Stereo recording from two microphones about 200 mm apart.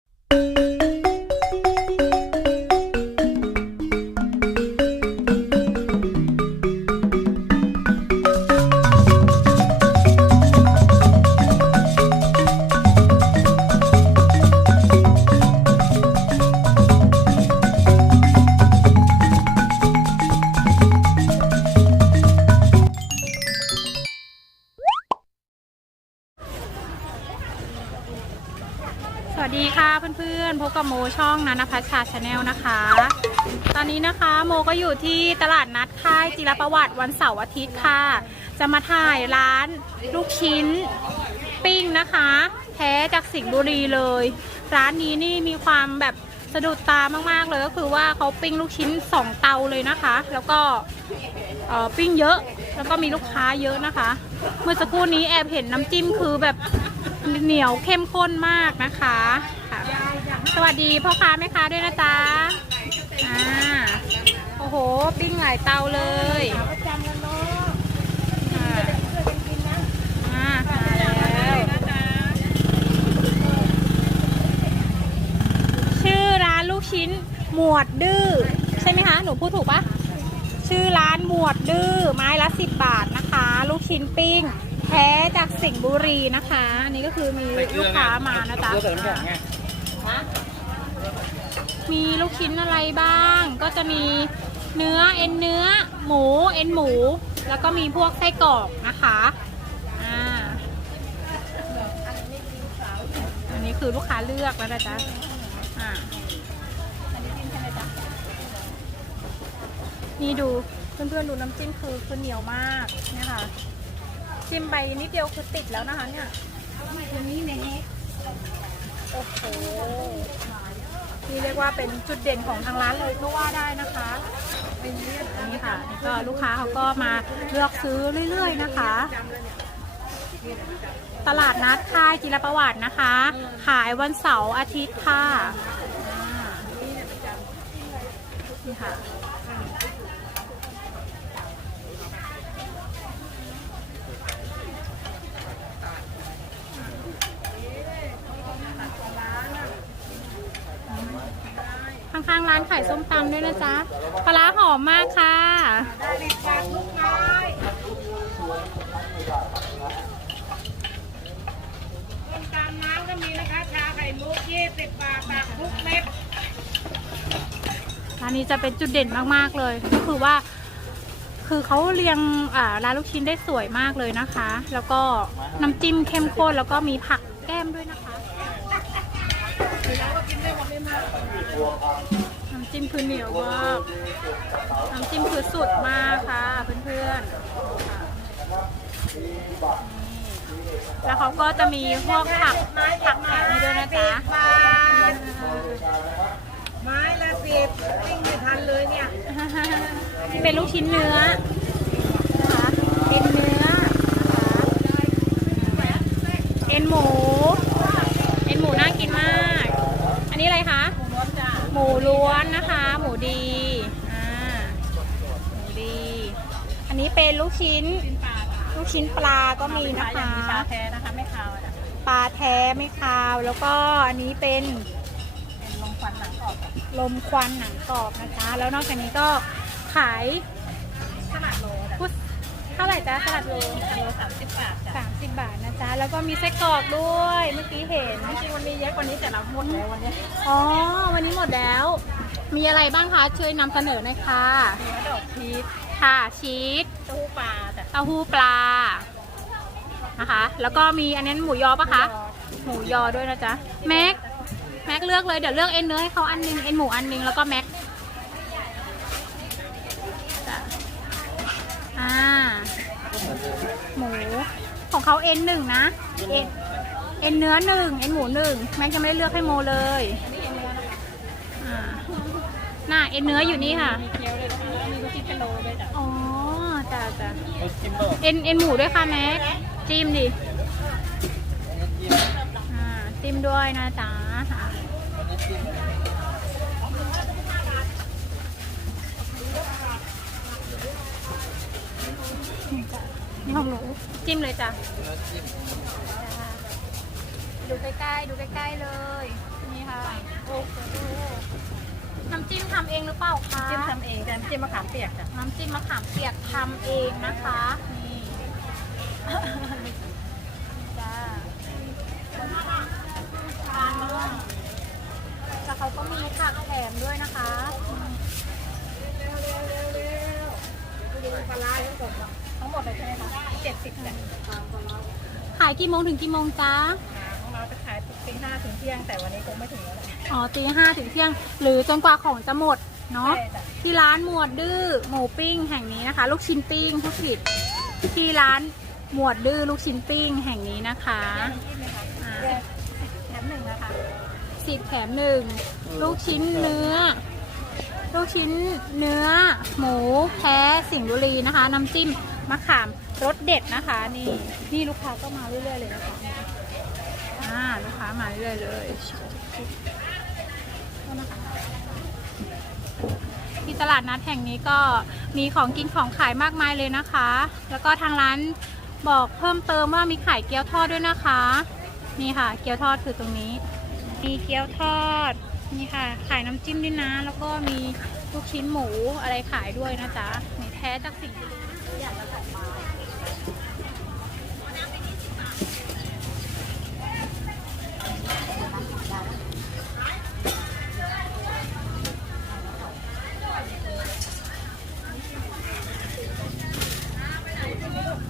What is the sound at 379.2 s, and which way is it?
A woman's voice, centre (ahead or behind).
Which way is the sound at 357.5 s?
5° left (ahead or behind).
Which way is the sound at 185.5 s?
5° left (ahead or behind).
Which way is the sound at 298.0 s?
5° left (ahead or behind).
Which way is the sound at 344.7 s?
20° left (ahead or behind).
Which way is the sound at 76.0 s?
Centre (ahead or behind).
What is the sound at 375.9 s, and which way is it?
A woman's voice, centre (ahead or behind).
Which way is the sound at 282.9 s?
10° left (ahead or behind).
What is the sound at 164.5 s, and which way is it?
Music, 45° right (ahead or behind).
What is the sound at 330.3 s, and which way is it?
Speech, 20° left (ahead or behind).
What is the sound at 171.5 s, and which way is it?
Speech, 15° left (ahead or behind).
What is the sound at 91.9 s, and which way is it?
Speech, 20° right (ahead or behind).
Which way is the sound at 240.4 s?
15° left (ahead or behind).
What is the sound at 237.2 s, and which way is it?
Speech, 10° left (ahead or behind).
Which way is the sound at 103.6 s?
Centre (ahead or behind).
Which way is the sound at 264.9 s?
15° left (ahead or behind).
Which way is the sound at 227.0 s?
10° right (ahead or behind).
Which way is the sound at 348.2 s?
15° left (ahead or behind).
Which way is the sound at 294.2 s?
Centre (ahead or behind).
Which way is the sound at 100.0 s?
20° right (ahead or behind).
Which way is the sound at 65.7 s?
Centre (ahead or behind).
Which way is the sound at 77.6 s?
10° right (ahead or behind).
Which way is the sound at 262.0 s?
15° left (ahead or behind).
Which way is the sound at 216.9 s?
10° right (ahead or behind).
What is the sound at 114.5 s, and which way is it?
Speech, 15° left (ahead or behind).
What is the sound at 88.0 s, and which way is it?
Speech, 10° right (ahead or behind).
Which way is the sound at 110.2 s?
5° left (ahead or behind).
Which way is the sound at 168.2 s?
Centre (ahead or behind).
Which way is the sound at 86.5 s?
25° right (ahead or behind).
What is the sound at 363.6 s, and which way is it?
A woman's voice, centre (ahead or behind).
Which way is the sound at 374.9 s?
5° right (ahead or behind).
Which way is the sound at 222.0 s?
10° right (ahead or behind).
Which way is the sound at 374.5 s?
5° right (ahead or behind).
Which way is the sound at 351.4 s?
20° left (ahead or behind).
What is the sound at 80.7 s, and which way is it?
Speech, 10° right (ahead or behind).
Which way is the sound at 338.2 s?
10° left (ahead or behind).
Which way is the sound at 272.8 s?
5° right (ahead or behind).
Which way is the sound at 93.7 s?
25° right (ahead or behind).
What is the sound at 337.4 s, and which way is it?
Music, centre (ahead or behind).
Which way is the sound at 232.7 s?
10° right (ahead or behind).